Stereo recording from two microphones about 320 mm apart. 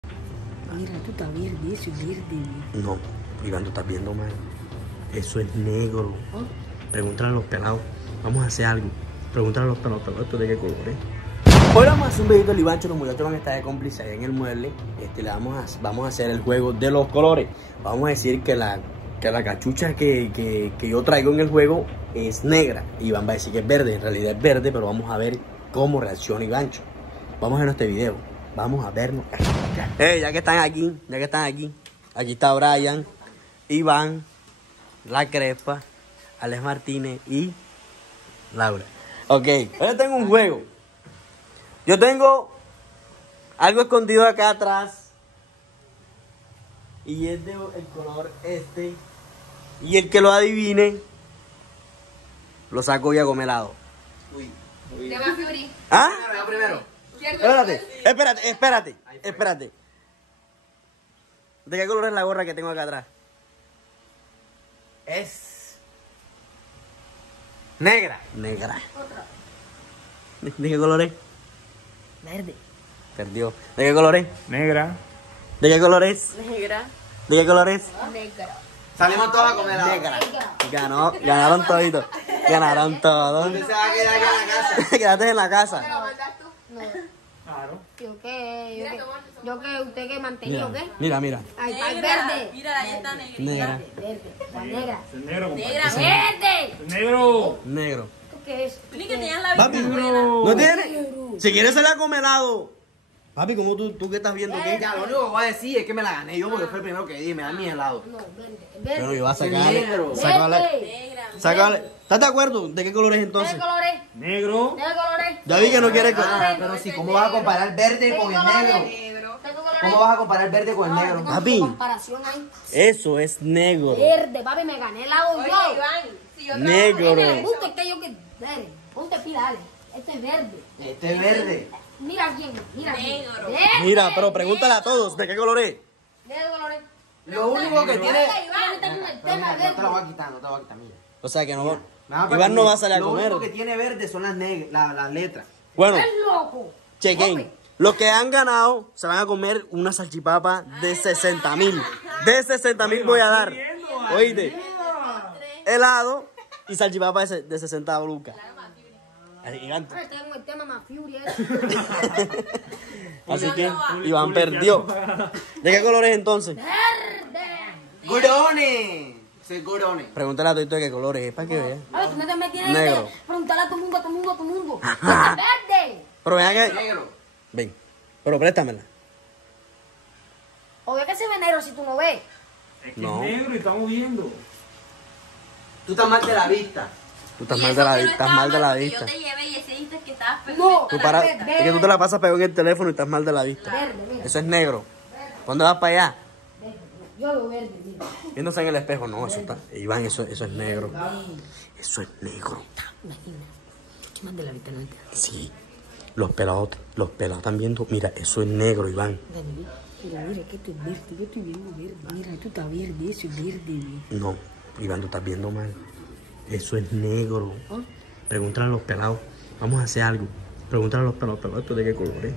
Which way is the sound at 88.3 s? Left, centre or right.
Centre.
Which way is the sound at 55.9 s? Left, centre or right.
Centre.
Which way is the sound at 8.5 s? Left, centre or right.
Centre.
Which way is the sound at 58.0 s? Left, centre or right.
Centre.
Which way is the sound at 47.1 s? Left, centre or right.
Centre.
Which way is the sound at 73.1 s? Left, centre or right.
Centre.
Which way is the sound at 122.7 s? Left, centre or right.
Right.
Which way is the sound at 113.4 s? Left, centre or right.
Centre.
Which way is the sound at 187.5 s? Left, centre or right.
Centre.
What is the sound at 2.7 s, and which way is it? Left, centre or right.
Speech, centre.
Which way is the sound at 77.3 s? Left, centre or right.
Centre.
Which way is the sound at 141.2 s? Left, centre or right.
Centre.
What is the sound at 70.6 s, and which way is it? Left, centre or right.
Speech, centre.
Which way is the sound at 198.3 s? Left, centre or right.
Centre.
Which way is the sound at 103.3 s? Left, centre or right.
Right.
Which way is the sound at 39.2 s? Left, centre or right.
Centre.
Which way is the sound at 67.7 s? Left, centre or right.
Centre.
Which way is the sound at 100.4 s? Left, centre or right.
Centre.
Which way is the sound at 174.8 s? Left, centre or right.
Centre.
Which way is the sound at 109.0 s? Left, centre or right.
Centre.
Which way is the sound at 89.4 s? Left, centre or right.
Centre.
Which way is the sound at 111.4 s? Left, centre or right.
Centre.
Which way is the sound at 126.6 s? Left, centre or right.
Right.